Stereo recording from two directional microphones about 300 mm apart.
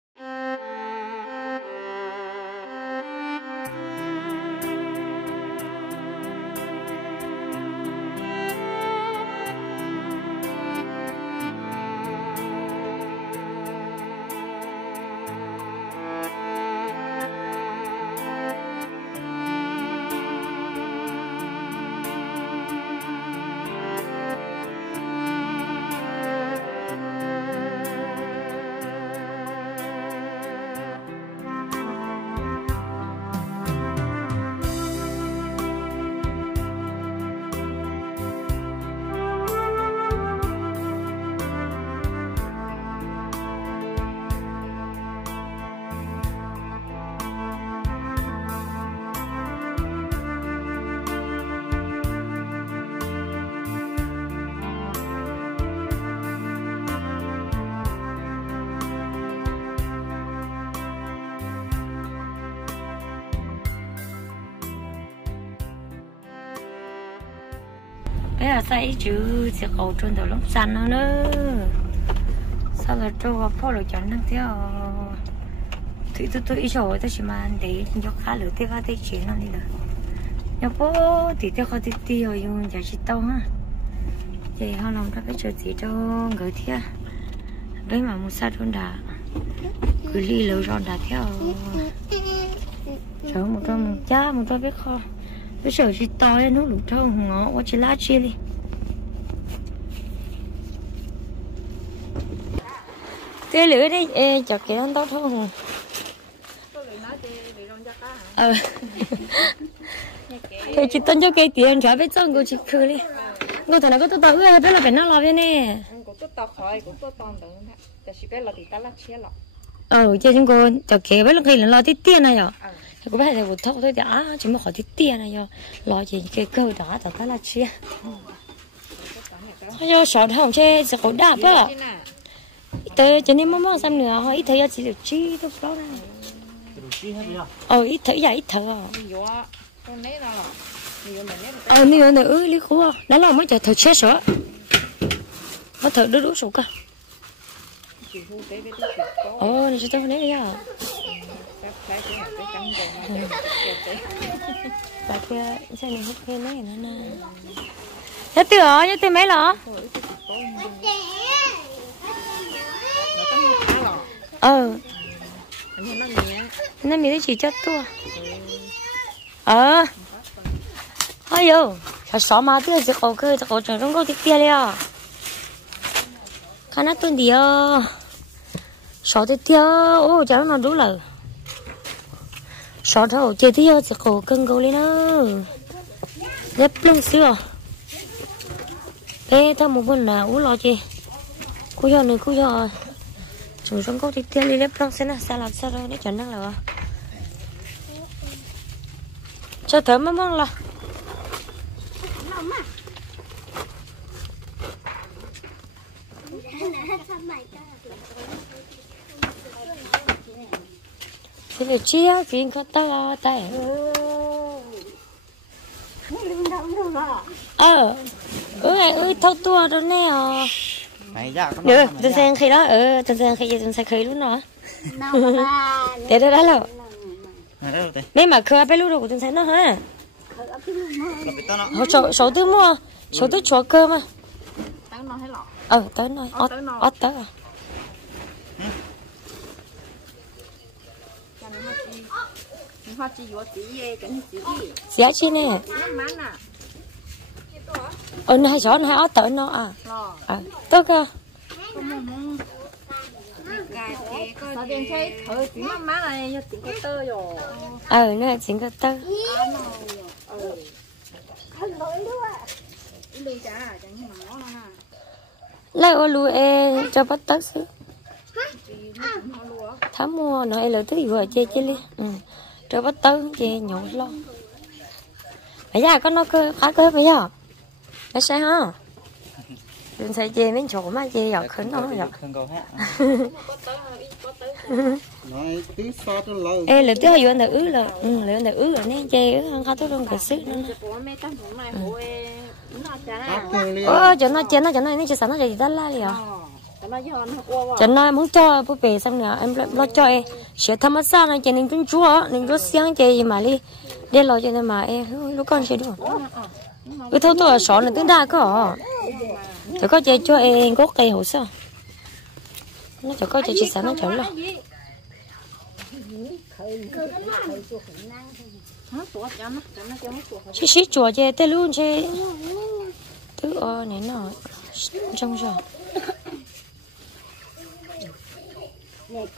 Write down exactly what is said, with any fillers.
bây giờ xây chữ sẽ cầu trên đầu lốp xanh nữa nữa sao là trâu phô lựa chọn năng theo thì tôi tôi ý rồi tôi chỉ mà để cho khá lửa tiếc khá tiếc chuyện nó đi được nhà phố thì theo khá tiếc tiêu dùng giá trị tao ha thì họ làm ra cái chỗ gì cho người theo đấy mà một sao trôn đà cứ ly lửa ròn đà theo chở một trăm một cha một trăm cái kho bây giờ chỉ to lên nó lụt trâu ngõ quá chỉ lá chia đi cái lửa đấy ê chọc cái nó tốt thôi ờ thì chỉ tôn cho cái tiền trả với chân của chị khử đi ngô thằng nào có tôi tao ưa rất là phải nó lo với nè tôi tao khỏi cũng tôi toàn đượcแต่chỉ cái là thì ta lá chia lọ ờ chứ chúng cô chọc cái với lúc khi là lo tí tiền này rồi cũng phải là một thóc thôi đã chỉ mà khỏi tí tiền này rồi lo gì cái cơ đó tao ta lá chia cho sáu thằng chơi sẽ có đạp á tới cho nên mong mong xem nữa họ ít thấy chỉ được chi thôi đó này ờ ít thấy vậy ít thở ờ nhiều nữa lý khô đó là mới chờ thở chết sữa nó thở đứt đứt sụt cả ồ này chúng tôi lấy đi à bà kia xe này hút kia lấy nó nè nhất tiêu rồi nhất tiêu mấy lọ ờ nó mình chỉ cho tua ờ ôi yo sao mà tiêu chỉ có cái chỉ có trường trong có tiếc tiền liền Khana tuần thì sọ thì theo ô cháu nó đúng là sọ thầu chơi theo sẽ cổ cưng gấu lên nữa dép lưng xưa ê thằng một phần là uống lo chị cú giờ nữa cú giờ chúng trong câu thì theo đi dép lưng xem là sao làm sao rồi để chuẩn năng là cho thơm mà mong là thế là chia phiền có tay tay ờ ơi ơi thâu tua đó nè được tôi xem khi đó ờ tôi xem khi tôi xem khi lúc đó để đó đó là mấy mà khơi bé lúc đầu của tôi xem nó hả họ số số thứ mua số thứ chỗ cơ mà ờ tới nói ót ót tới à giá chi nè ờ hai chó hai ót tới nó à à tốt cơ ờ nó là chính cái tơ lại ô lùi cho bắt tắc xíu thám mua nó là thứ gì vừa chơi chơi đi ừ. Cho bắt tớ chơi nhổ lo bây giờ có nó cơ khá cơ bây giờ nó sẽ hả đừng xây chơi mấy chỗ mà chơi giọt khấn nó giọt ê là thứ hai là ứ là ừ là là ứ rồi nên chơi ứ khá tốt trong cái sức nữa ơ cho nó chơi nó cho nó nó chơi sẵn nó chơi gì đó la liền cho nó muốn cho bố bè xong nữa em lo cho em sẽ thăm sao này chơi nên chúng chúa nên chúa sáng chơi gì mà đi để lo cho nên mà em lúc con chơi đúng không cái thâu tôi là sọ là tiếng đa có cho có chơi cho em có cây hồ sao nó cho có chơi chơi sẵn nó chở lo chỉ xí chùa chơi tới luôn chơi thứ ở này nó trong rồi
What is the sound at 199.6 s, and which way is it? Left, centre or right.
Speech, centre.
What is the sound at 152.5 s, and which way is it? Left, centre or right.
Speech, centre.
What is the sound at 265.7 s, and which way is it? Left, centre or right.
A woman's voice, centre.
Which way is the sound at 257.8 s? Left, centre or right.
Centre.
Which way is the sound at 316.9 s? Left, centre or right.
Left.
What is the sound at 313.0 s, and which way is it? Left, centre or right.
Speech, centre.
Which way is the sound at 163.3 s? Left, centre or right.
Left.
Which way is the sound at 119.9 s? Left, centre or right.
Left.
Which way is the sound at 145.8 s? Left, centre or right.
Left.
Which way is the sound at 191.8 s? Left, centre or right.
Centre.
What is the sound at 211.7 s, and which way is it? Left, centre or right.
Speech, centre.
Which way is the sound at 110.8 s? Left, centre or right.
Centre.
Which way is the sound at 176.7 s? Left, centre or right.
Centre.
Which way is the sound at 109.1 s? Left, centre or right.
Centre.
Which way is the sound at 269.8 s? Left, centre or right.
Centre.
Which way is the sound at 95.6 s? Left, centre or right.
Left.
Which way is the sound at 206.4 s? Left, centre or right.
Left.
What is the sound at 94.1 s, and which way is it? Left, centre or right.
Speech, centre.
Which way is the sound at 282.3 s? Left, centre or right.
Left.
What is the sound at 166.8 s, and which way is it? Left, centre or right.
Speech, centre.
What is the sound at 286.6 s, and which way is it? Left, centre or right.
Speech, left.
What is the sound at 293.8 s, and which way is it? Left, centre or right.
A woman's voice, centre.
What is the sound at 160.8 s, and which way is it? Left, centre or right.
A child's voice, centre.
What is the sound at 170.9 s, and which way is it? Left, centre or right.
Speech, centre.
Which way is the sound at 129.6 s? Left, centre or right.
Left.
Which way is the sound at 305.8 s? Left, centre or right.
Centre.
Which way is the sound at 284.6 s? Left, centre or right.
Centre.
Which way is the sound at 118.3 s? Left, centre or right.
Left.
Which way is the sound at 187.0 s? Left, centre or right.
Left.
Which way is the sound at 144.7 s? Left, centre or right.
Left.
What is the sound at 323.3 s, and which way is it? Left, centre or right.
Speech, centre.